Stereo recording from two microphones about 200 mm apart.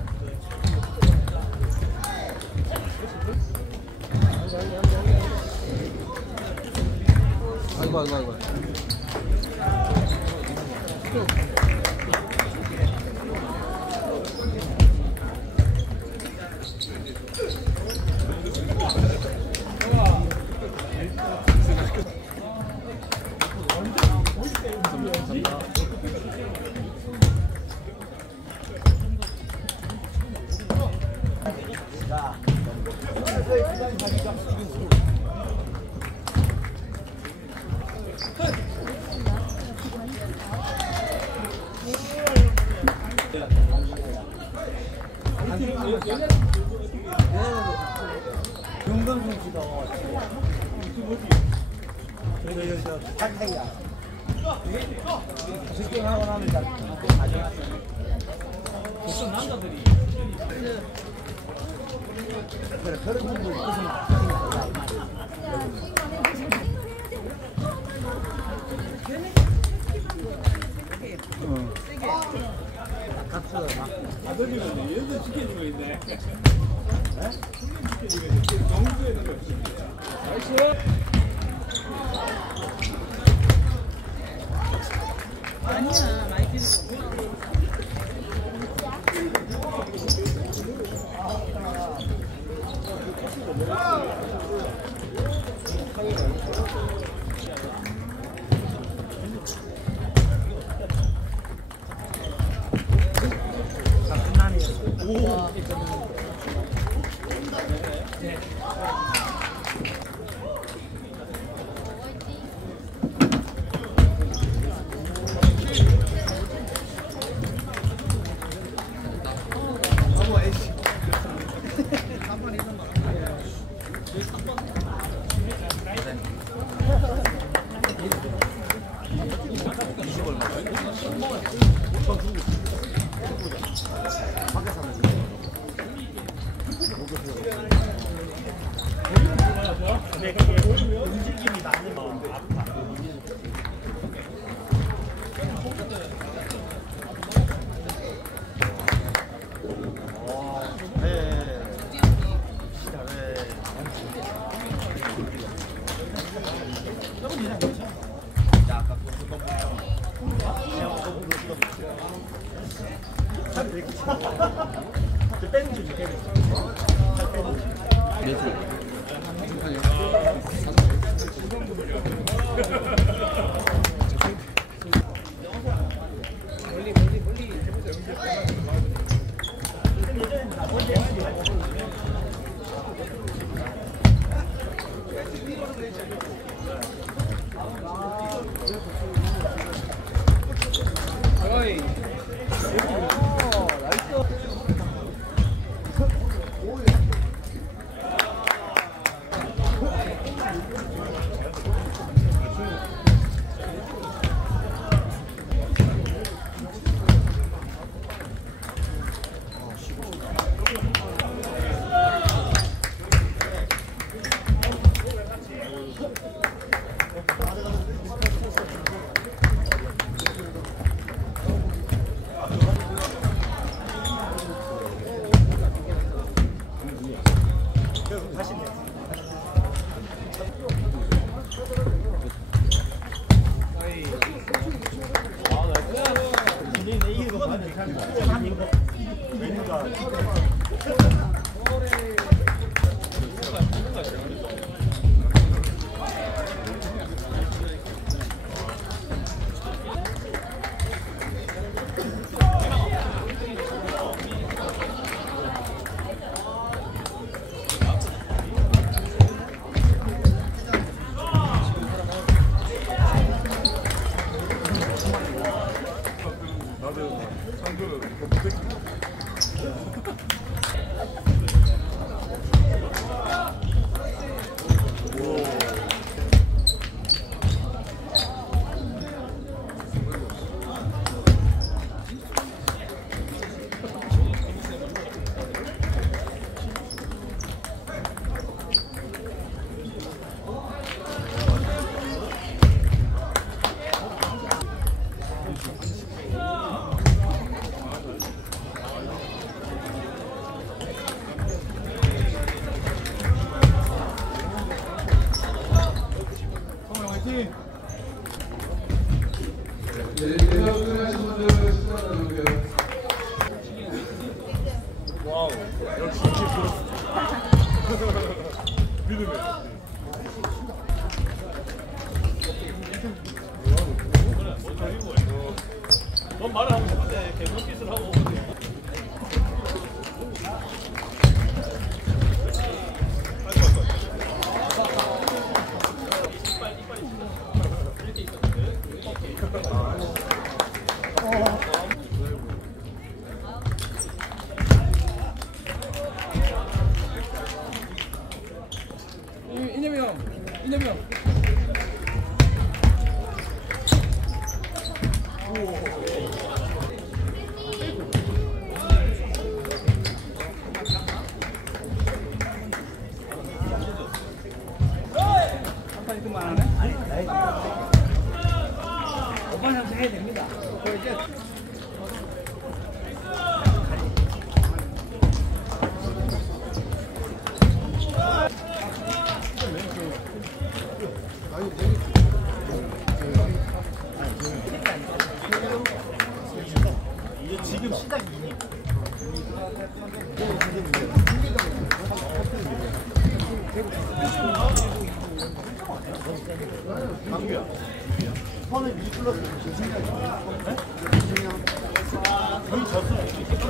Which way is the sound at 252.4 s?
5° right (ahead or behind).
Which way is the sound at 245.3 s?
5° right (ahead or behind).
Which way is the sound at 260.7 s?
60° left (ahead or behind).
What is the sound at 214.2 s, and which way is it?
Music, 50° right (ahead or behind).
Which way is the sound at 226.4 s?
15° right (ahead or behind).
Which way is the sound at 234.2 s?
45° right (ahead or behind).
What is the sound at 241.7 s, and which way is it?
Music, 50° left (ahead or behind).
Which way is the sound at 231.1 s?
15° right (ahead or behind).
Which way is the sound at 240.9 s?
65° left (ahead or behind).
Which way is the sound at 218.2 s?
45° right (ahead or behind).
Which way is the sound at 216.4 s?
50° left (ahead or behind).